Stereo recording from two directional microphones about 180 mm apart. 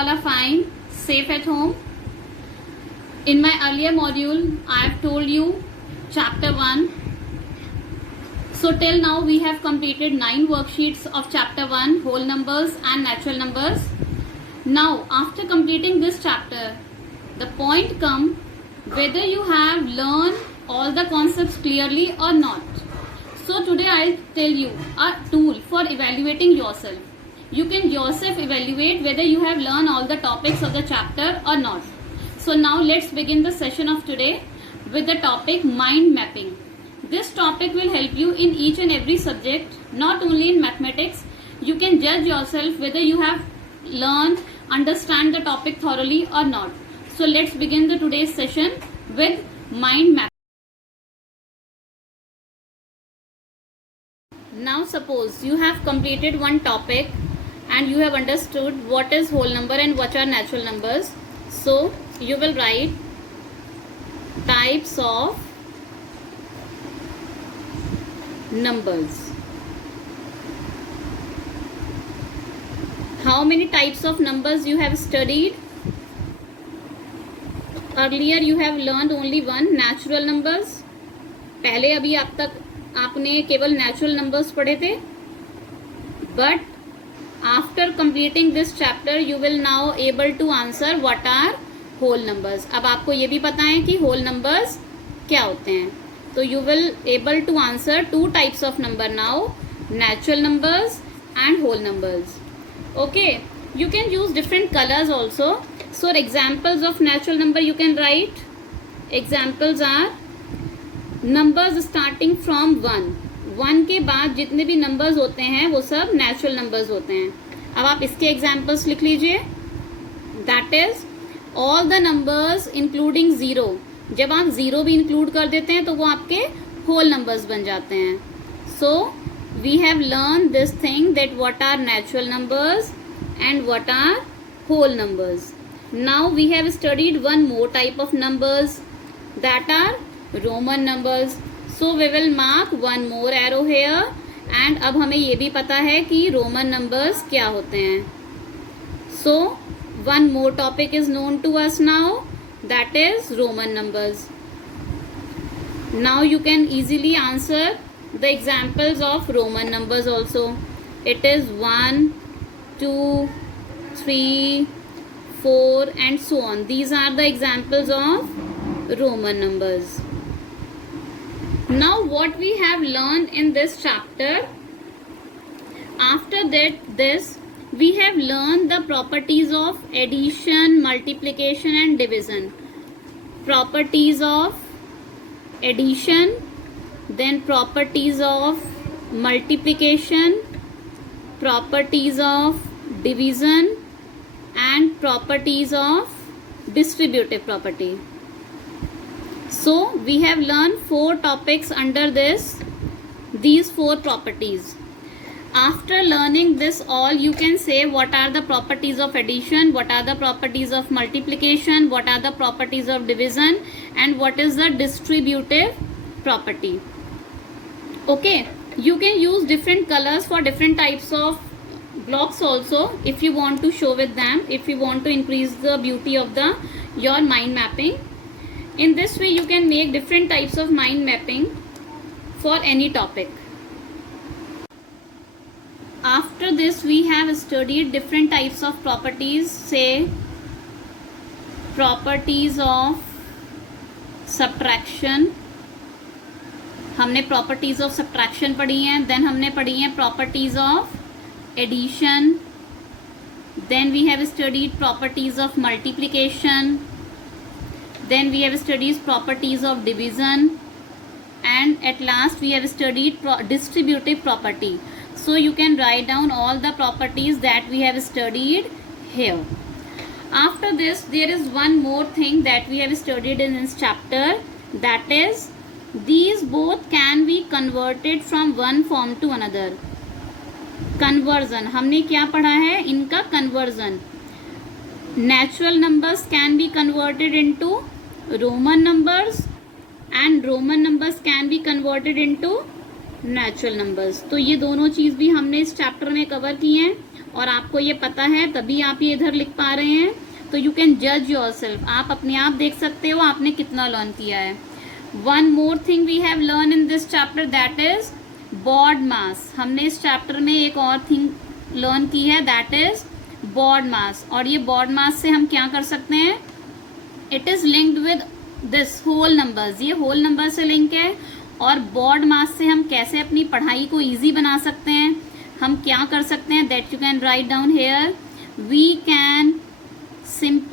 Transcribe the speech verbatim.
all are fine, safe at home. In my earlier module, I have told you chapter one. So till now we have completed nine worksheets of chapter one, whole numbers and natural numbers. Now after completing this chapter, the point comes whether you have learned all the concepts clearly or not. So today I'll tell you a tool for evaluating yourself. You can yourself evaluate whether you have learned all the topics of the chapter or not. So now let's begin the session of today with the topic mind mapping. This topic will help you in each and every subject, not only in mathematics. You can judge yourself whether you have learned, understand the topic thoroughly or not. So let's begin the today's session with mind mapping. Now suppose you have completed one topic and you have understood what is whole number and what are natural numbers. So you will write types of numbers. How many types of numbers you have studied? Earlier you have learned only one, natural numbers. पहले अभी आप तक आपने केवल natural numbers पढ़े थे. But after completing this chapter, you will now able to answer what are whole numbers. अब आपको ये भी पता है कि whole numbers क्या होते हैं. So you will able to answer two types of number now, natural numbers and whole numbers. Okay, you can use different colors also. So examples of natural number you can write. Examples are numbers starting from one. One के बाद जितने भी numbers होते हैं वो सब natural numbers होते हैं. अब आप इसके एग्जांपल्स लिख लीजिए. That is all the numbers including zero. जब आप ज़ीरो भी इंक्लूड कर देते हैं तो वो आपके होल नंबर्स बन जाते हैं. So we have learn this thing that what are natural numbers and what are whole numbers. Now we have studied one more type of numbers that are Roman numbers. So we will mark one more arrow here and अब हमें ये भी पता है कि Roman numbers क्या होते हैं. So one more topic is known to us now, that is Roman numbers. Now you can easily answer the examples of Roman numbers also. It is one, two, three, four and so on. These are the examples of Roman numbers. Now what we have learned in this chapter, After that, this we have learned the properties of addition, multiplication and division. Properties of addition, then properties of multiplication, properties of division and properties of distributive property. So we have learned four topics under this, these four properties. After learning this all, you can say what are the properties of addition, what are the properties of multiplication, what are the properties of division and what is the distributive property. Okay, you can use different colors for different types of blocks also if you want to show with them, if you want to increase the beauty of the your mind mapping. In this way you can make different types of mind mapping for any topic. After this we have studied different types of properties, say properties of subtraction, हमने properties of subtraction पढ़ी हैं, then हमने पढ़ी हैं properties of addition, then we have studied properties of multiplication, then we have studied properties of division and at last we have studied pro distributive property. So you can write down all the properties that we have studied here. After this there is one more thing that we have studied in this chapter, that is these both can be converted from one form to another. Conversion, हमने क्या पढ़ा है इनका conversion. Natural numbers can be converted into Roman numbers and Roman numbers can be converted into natural numbers. तो ये दोनों चीज़ भी हमने इस चैप्टर में कवर की हैं और आपको ये पता है तभी आप ये इधर लिख पा रहे हैं. तो यू कैन जज योरसेल्फ, आप अपने आप देख सकते हो आपने कितना लर्न किया है. One more thing we have learn in this chapter, that is baud मास. हमने इस चैप्टर में एक और थिंग लर्न की है, दैट इज बॉड मास. और ये बॉड मास से हम क्या कर सकते हैं, it is linked with this whole numbers. ये होल नंबर से लिंक है और बॉड मास से हम कैसे अपनी पढ़ाई को इजी बना सकते हैं, हम क्या कर सकते हैं, that you can write down here. We can simply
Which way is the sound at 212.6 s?
70° left (ahead or behind).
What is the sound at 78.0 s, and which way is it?
A woman's voice, 75° left (ahead or behind).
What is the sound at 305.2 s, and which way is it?
A woman's voice, 80° left.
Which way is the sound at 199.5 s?
70° left (ahead or behind).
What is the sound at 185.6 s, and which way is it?
A woman's voice, 75° left (ahead or behind).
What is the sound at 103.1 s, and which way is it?
A woman's voice, 75° left (ahead or behind).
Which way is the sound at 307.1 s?
70° left (ahead or behind).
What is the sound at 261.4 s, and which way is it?
A woman's voice, 70° left (ahead or behind).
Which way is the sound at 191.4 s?
70° left (ahead or behind).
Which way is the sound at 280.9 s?
70° left (ahead or behind).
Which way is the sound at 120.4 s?
70° left (ahead or behind).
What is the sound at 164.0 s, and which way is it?
A woman's voice, 70° left (ahead or behind).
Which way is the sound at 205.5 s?
70° left (ahead or behind).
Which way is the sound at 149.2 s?
70° left (ahead or behind).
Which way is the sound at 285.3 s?
70° left (ahead or behind).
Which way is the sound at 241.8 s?
75° left (ahead or behind).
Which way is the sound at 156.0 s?
70° left (ahead or behind).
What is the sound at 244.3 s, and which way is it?
A woman's voice, 80° left.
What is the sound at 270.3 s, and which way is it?
A woman's voice, 65° left (ahead or behind).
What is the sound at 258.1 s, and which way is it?
A woman's voice, 70° left (ahead or behind).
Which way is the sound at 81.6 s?
70° left (ahead or behind).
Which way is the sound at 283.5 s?
70° left (ahead or behind).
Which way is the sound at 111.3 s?
70° left (ahead or behind).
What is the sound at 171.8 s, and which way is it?
A woman's voice, 70° left (ahead or behind).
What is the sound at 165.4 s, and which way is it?
A woman's voice, 70° left (ahead or behind).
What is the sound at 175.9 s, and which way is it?
A woman's voice, 70° left (ahead or behind).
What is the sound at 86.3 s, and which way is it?
A woman's voice, 70° left (ahead or behind).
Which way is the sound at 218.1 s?
70° left (ahead or behind).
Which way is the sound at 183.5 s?
70° left (ahead or behind).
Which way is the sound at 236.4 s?
75° left (ahead or behind).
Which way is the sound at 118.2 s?
75° left (ahead or behind).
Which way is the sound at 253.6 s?
75° left (ahead or behind).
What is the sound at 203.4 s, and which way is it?
A woman's voice, 70° left (ahead or behind).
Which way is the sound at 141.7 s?
75° left (ahead or behind).